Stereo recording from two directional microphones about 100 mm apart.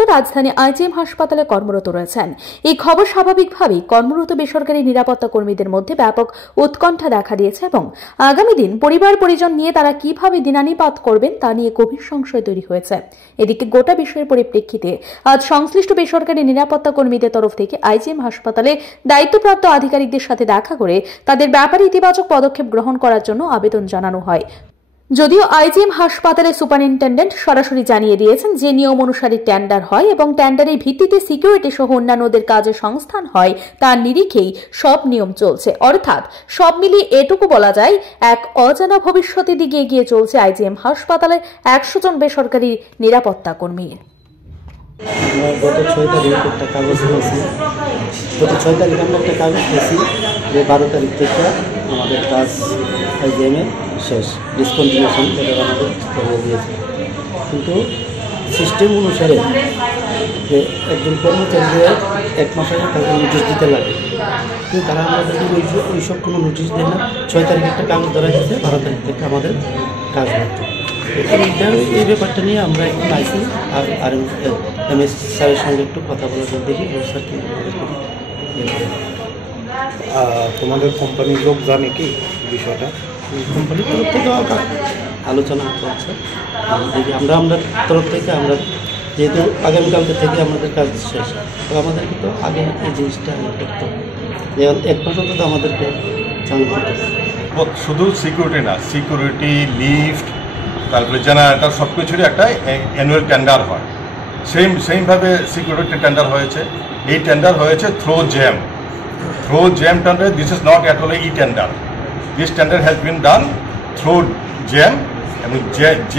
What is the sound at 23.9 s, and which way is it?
A woman's voice, 5° right (ahead or behind).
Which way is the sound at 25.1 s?
30° left (ahead or behind).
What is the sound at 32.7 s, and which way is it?
A woman's voice, 20° left (ahead or behind).